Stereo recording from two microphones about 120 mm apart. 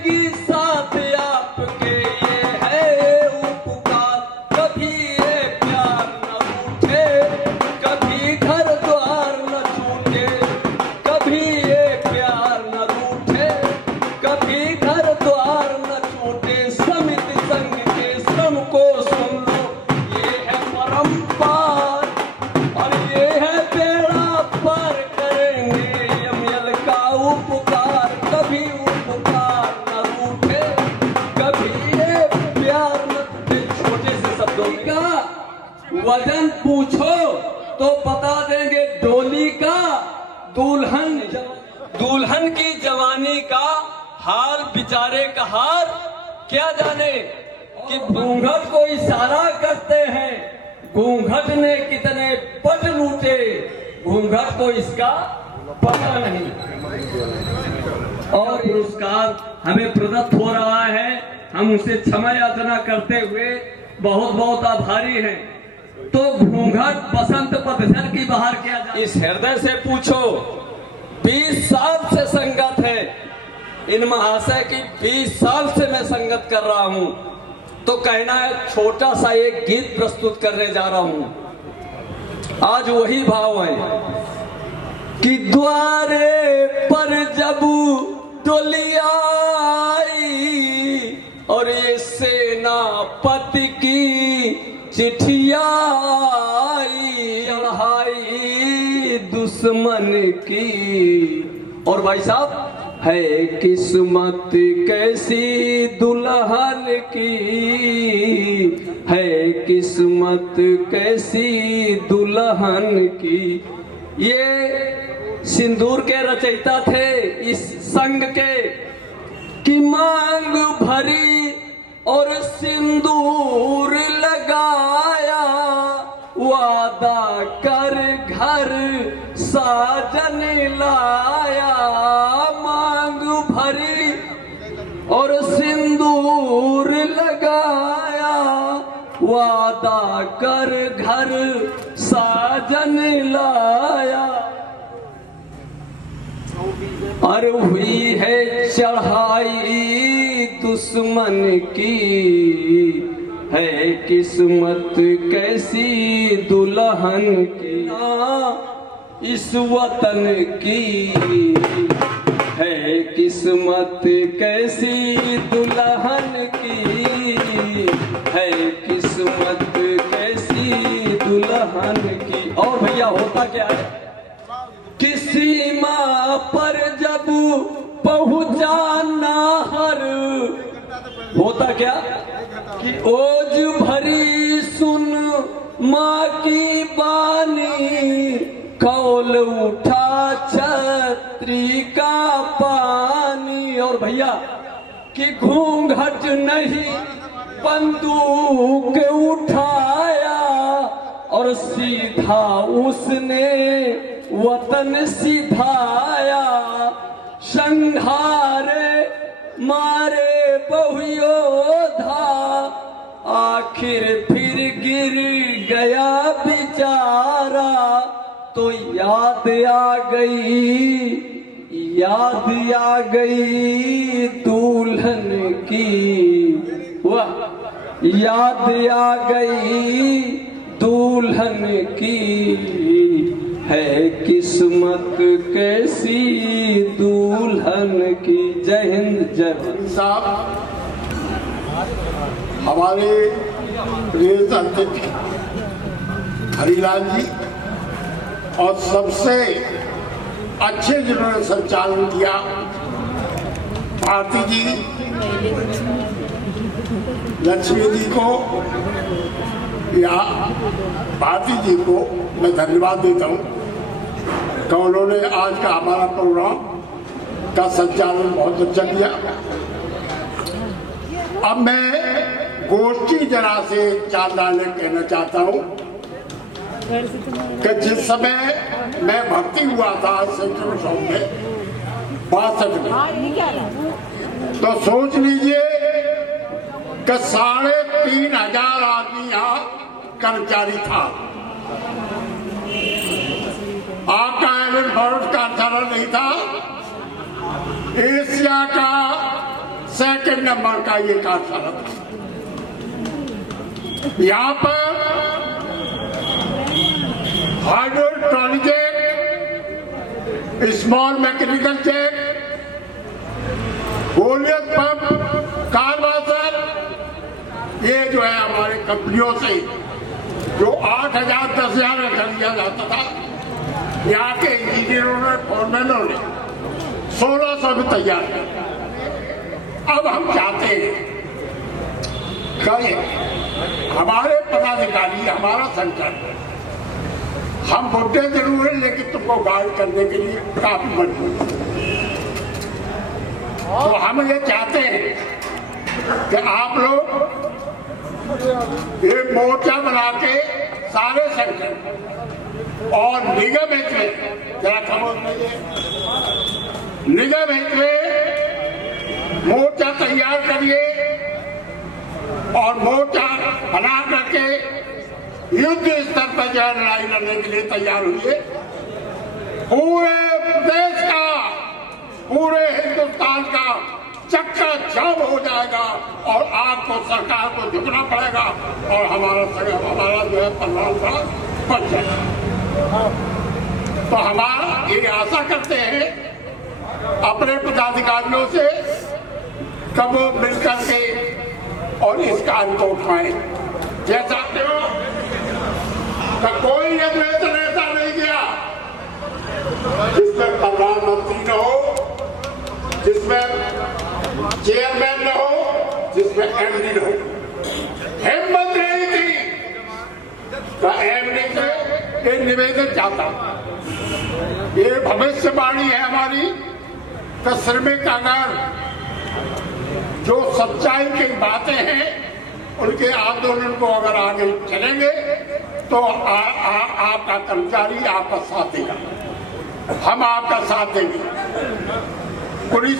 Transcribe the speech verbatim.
साथ आपके ये है उपकार, कभी ये प्यार न रूठे, कभी घर द्वार न छूटे, कभी ये प्यार न रूठे, कभी घर द्वार न छूटे। समिति संघ के श्रम को सुन लो, ये है परंपार और ये है बेड़ा पार, करेंगे यमयल का उपकार, कभी उपकार न रूठे, कभी ये प्यार न टूटे। छोटे से शब्दों का वजन पूछो तो बता देंगे डोली का, दुल्हन दुल्हन की जवानी का हाल बेचारे का हार क्या जाने, कि घूंघट को इशारा करते हैं, घूंघट ने कितने पट लूटे, घूंघट को इसका पता नहीं। और पुरस्कार हमें प्रदत्त हो रहा है, हम उसे क्षमा याचना करते हुए बहुत बहुत आभारी हैं। तो घूंघट बसंत पतझड़ की बाहर किया जाए। इस हृदय से पूछो, बीस साल से संगत है इन महाशय की, बीस साल से मैं संगत कर रहा हूं, तो कहना है छोटा सा एक गीत प्रस्तुत करने जा रहा हूं। आज वही भाव है कि द्वारे पर जब डोली आई और ये सेनापति की चिट्ठिया आई, चढ़ाई दुश्मन की। और भाई साहब, है किस्मत कैसी दुल्हन की, है किस्मत कैसी दुल्हन की। ये सिंदूर के रचयिता थे इस संग के, कि मांग भरी और सिंदूर लगाया, वादा कर घर साजन लाया, मांग भरी और सिंदूर लगाया, वादा कर घर साजन लाया। और हुई है चढ़ाई दुश्मन की, है किस्मत कैसी दुल्हन की। इस वतन की है किस्मत कैसी दुल्हन की, है किस्मत कैसी दुल्हन की। और भैया होता क्या है कि सीमा पर जब पहुंचाना हर, होता क्या कि ओज भरी सुन माँ की बानी, कौल उठा छत्री का पानी। और भैया कि घूंघट नहीं बंदूक उठाया, और सीधा उसने वतन सिधाया। संघारे मारे बहुयोधा, आखिर फिर गिर गया बेचारा। तो याद आ गई, याद आ गई दुल्हन की। वाह। याद आ गई दुल्हन की है किस्मत कैसी दुल्हन की। जय हिंद जय भारत। साहब हमारे प्रिय अतिथि हरिलाल जी और सबसे अच्छे जिन्होंने संचालन किया भारती जी, लक्ष्मी जी को या भारती जी को मैं धन्यवाद देता हूँ कि उन्होंने आज का हमारा प्रोग्राम का संचालन बहुत अच्छा किया। अब मैं गोष्ठी जरा से चार लाने कहना चाहता हूँ कि जिस समय मैं भर्ती हुआ था सेंट्रल शॉप में बासठ में, तो सोच लीजिए कि साढ़े तीन हजार आदमी यहाँ कर्मचारी था। आपका एलन फॉर्ड कारखाना नहीं था, एशिया का सेकंड नंबर का ये कारखाना था। यहाँ पर हाइड्रोट्रॉनिक jet, small mechanical jet, Goliath pump, कारवासर, ये जो है हमारे कंपनियों से जो आठ हजार दस हजार में खरीदा जाता था, यहाँ के इंजीनियरों ने फोरमैनों ने सोलह सौ में तैयार किया। अब हम चाहते हैं कि हमारे पदाधिकारी, हमारा संगठन, हम बुढ़े जरूर हैं लेकिन तुमको गाइड करने के लिए काफी मजबूत। तो हम ये चाहते हैं कि आप लोग एक मोर्चा बना के सारे संगठन और निगम हित में जरा खबर निगम हित में मोर्चा तैयार करिए और मोर्चा बना करके युद्ध स्तर पर जो लड़ाई लड़ने के लिए तैयार हुए। पूरे प्रदेश का, पूरे हिंदुस्तान का चक्का जाम हो जाएगा और आपको सरकार को झुकना पड़ेगा और हमारा हमारा जो है परिणाम का बच जाएगा। तो हमारा ये आशा करते हैं अपने पदाधिकारियों से कब वो मिलकर के और इस कार्य को उठाएं। जैसा कि कोई अधिवेशन ऐसा नहीं गया जिसमें प्रधानमंत्री न हो, जिसमें चेयरमैन न हो, जिसमें एमडी न हो। हिम्मत नहीं थी तो एमडी से एक निवेदन चाहता। ये भविष्यवाणी है हमारी कि श्रमिक अगर जो सच्चाई की बातें हैं उनके आंदोलन को अगर आगे चलेंगे तो आ, आ, आपका कर्मचारी आपका साथ देगा, हम आपका साथ देंगे।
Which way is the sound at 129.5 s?
40° left (ahead or behind).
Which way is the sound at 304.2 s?
35° left (ahead or behind).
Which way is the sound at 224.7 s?
40° left (ahead or behind).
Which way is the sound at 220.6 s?
40° left (ahead or behind).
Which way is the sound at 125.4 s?
35° left (ahead or behind).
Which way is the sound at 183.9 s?
40° left (ahead or behind).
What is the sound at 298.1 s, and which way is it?
Music, 35° left (ahead or behind).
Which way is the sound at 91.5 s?
35° left (ahead or behind).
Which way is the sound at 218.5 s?
40° left (ahead or behind).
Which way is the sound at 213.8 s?
40° left (ahead or behind).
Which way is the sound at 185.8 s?
40° left (ahead or behind).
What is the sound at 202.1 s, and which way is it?
A man's voice, 40° left (ahead or behind).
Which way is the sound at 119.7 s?
40° left (ahead or behind).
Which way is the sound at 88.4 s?
30° left (ahead or behind).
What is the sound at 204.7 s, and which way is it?
A man's voice, 40° left (ahead or behind).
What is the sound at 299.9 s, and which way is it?
A man's voice, 40° left (ahead or behind).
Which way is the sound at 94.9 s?
35° left (ahead or behind).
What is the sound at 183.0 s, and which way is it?
A man's voice, 40° left (ahead or behind).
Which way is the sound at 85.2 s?
30° left (ahead or behind).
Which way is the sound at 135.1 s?
35° left (ahead or behind).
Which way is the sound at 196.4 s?
40° left (ahead or behind).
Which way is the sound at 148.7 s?
35° left (ahead or behind).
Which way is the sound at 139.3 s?
35° left (ahead or behind).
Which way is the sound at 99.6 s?
35° left (ahead or behind).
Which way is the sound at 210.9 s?
40° left (ahead or behind).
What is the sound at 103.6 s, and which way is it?
Music, 35° left (ahead or behind).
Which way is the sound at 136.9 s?
35° left (ahead or behind).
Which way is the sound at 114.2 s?
35° left (ahead or behind).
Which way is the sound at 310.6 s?
35° left (ahead or behind).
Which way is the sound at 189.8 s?
40° left (ahead or behind).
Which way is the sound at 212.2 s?
40° left (ahead or behind).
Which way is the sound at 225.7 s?
40° left (ahead or behind).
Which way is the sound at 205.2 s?
40° left (ahead or behind).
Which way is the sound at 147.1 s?
35° left (ahead or behind).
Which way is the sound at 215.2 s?
40° left (ahead or behind).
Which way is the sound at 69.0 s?
35° left (ahead or behind).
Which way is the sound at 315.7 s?
35° left (ahead or behind).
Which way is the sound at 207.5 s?
40° left (ahead or behind).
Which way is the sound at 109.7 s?
40° left (ahead or behind).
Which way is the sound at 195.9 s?
40° left (ahead or behind).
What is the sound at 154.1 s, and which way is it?
Music, 35° left (ahead or behind).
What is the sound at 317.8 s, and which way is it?
A man's voice, 35° left (ahead or behind).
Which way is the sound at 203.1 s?
45° left (ahead or behind).